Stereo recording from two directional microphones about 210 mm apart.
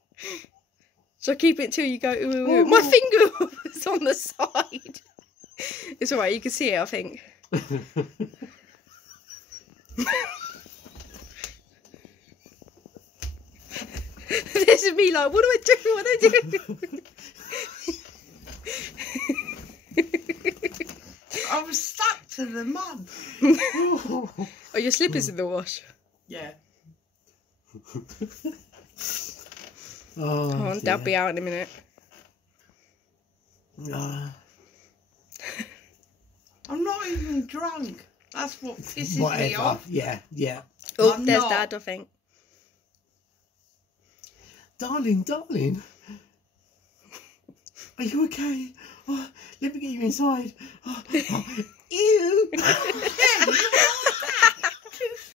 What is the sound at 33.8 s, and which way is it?
Speech, 30° left (ahead or behind).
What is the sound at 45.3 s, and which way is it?
Speech, 30° left (ahead or behind).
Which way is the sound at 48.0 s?
30° left (ahead or behind).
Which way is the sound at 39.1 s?
30° left (ahead or behind).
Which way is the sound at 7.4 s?
35° left (ahead or behind).